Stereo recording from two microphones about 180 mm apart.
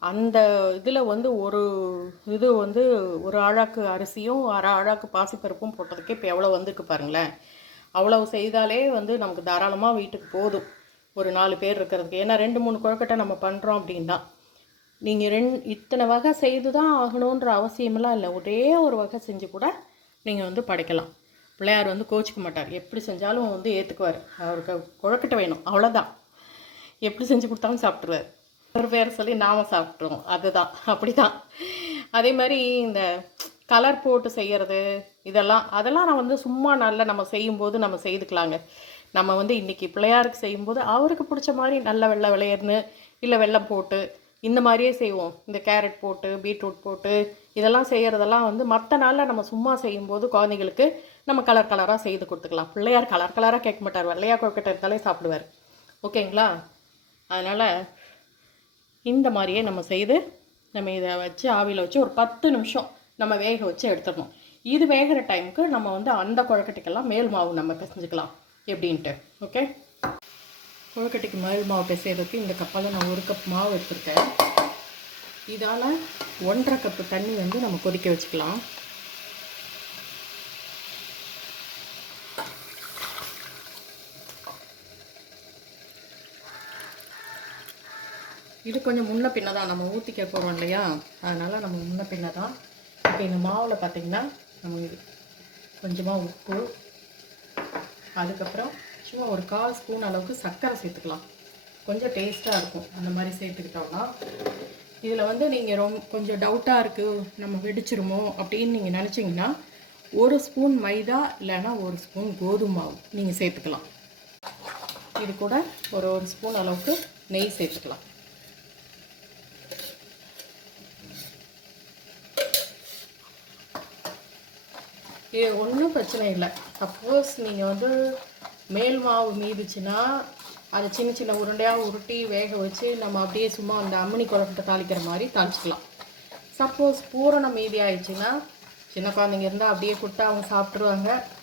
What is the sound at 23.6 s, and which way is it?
A woman's voice, 35° left (ahead or behind).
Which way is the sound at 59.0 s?
40° left (ahead or behind).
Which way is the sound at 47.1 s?
40° left (ahead or behind).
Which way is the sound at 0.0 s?
30° left (ahead or behind).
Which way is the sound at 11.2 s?
35° left (ahead or behind).